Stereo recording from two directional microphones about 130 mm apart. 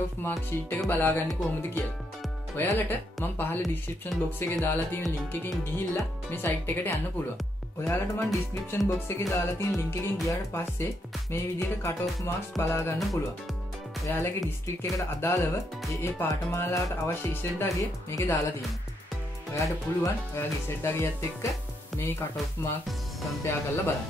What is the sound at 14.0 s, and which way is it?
Speech, 20° left (ahead or behind).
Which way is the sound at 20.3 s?
20° left (ahead or behind).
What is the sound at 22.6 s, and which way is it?
Speech, 20° left (ahead or behind).